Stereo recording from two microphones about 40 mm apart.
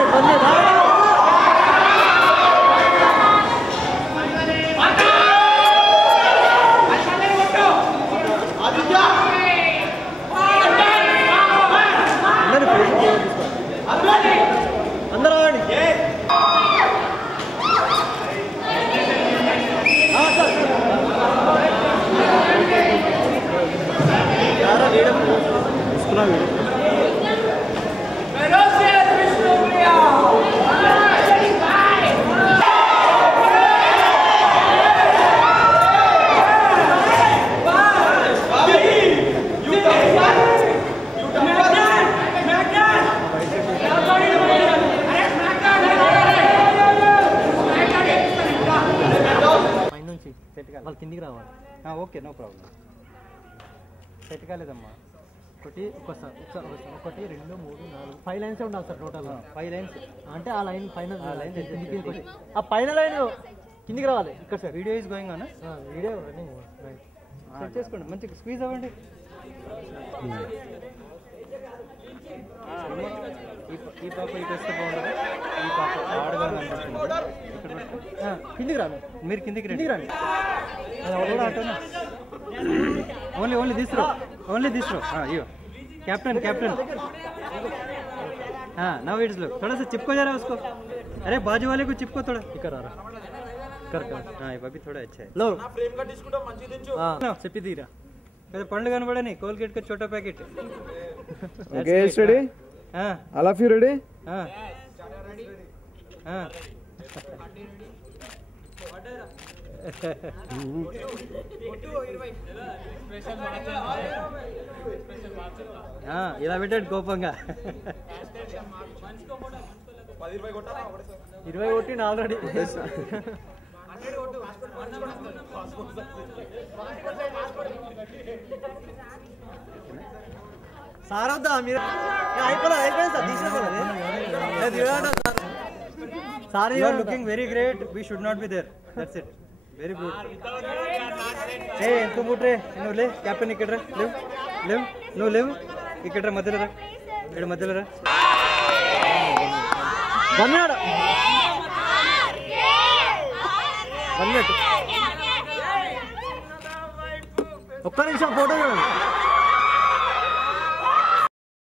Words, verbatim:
వాళ్ళు కిందికి రావాలి. Okay, no problem. సెట్ కాలేదమ్మా. ఒకటి ఒకసారి ఒకసారి ఒకటి రెండు మూడు నాలుగు ఫైవ్ లైన్స్ ఉండాలి సార్ టోటల్. ఫైవ్ లైన్స్ అంటే ఆ లైన్ పైన లైన్ కిందికి, ఆ పైన లైన్ కిందికి రావాలి. ఇక్కడ sir video is going on. Video running. Set చేసుకోండి, మంచిగా స్క్వీజ్ అవ్వండి. ఈ పాప ఇటు వస్తే బాగుంటుంది. ఈ పాప ఆడగా కిందికి రాను. మీరు కిందికి రండి రండి ఓన్లీ ఓన్లీ తీసుకురా ఓన్లీ తీసుకురా అయ్యో कैप्टन कैप्टन हाँ नाउ इट्स लो थोड़ा सा चिपको जा रहा है उसको. अरे बाजू वाले को चिपको थोड़ा. कर आ रहा कर कर हाँ ये अभी थोड़ा अच्छा है. लो फ्रेम का डिस्को मंची दिंचो हाँ చెప్పి తీరా కదా పండు కనబడని కోల్గేట్ का छोटा पैकेट. ओके रेडी हां ऑल ऑफ यू रेडी हां हां ఇలా పెట్టాడు కోపంగా. ఇరవై కొట్టిండు ఆల్రెడీ. సార్ వద్దా మీరు అయిపోలేదు అయిపోయింది సార్ తీసుకోలేదు. Sir you are looking very great. We should not be there. That's it. Very good. ఏ ఎంతు ముట్రే నువ్వు లే క్యాప్టెన్ ఇక్కడ రా. లేవు లేవు నువ్వు లేవు ఇక్కడ రా మధ్యలో రా ఇక్కడ మధ్యలో రా. బన్నాడు బన్నట్టు ఒక్క నిమిషం ఫోటో చూడండి.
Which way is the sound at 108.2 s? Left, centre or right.
Centre.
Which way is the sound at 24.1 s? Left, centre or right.
Centre.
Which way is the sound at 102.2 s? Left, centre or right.
Centre.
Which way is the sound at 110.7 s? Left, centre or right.
Centre.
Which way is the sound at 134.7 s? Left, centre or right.
Centre.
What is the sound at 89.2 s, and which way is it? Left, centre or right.
Speech, right.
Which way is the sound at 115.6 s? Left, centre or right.
Centre.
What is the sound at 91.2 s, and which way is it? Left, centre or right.
Speech, right.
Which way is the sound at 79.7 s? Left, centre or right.
Right.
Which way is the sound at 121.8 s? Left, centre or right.
Right.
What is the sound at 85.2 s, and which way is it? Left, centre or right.
Speech, right.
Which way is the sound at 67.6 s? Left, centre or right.
Right.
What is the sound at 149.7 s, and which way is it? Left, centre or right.
Crowd, centre.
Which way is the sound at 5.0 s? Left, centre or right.
Centre.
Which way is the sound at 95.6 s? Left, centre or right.
Centre.